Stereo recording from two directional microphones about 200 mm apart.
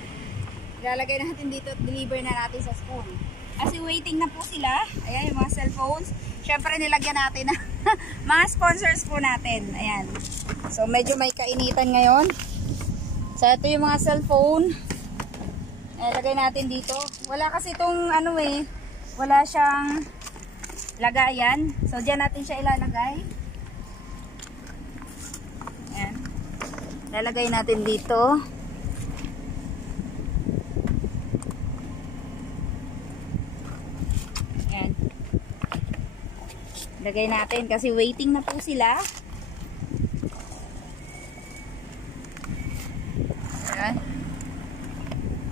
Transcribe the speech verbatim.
Ilalagay natin dito at deliver na natin sa school. Kasi waiting na po sila. Ayan, yung mga cellphones. Siyempre, nilagyan natin na mga sponsors po natin. Ayan. So, medyo may kainitan ngayon. So, ito yung mga cellphone. Ilagay natin dito. Wala kasi itong ano eh. Wala siyang lagayan. So, dyan natin siya ilalagay. Ayan. Ilalagay natin dito. Ayan. Lagay natin kasi waiting na po sila. Ayan.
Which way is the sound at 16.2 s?
30° right (ahead or behind).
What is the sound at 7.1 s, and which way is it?
A woman's voice, 5° right (ahead or behind).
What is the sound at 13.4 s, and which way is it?
Speech, 40° right (ahead or behind).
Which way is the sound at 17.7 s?
Centre (ahead or behind).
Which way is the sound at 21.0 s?
10° left (ahead or behind).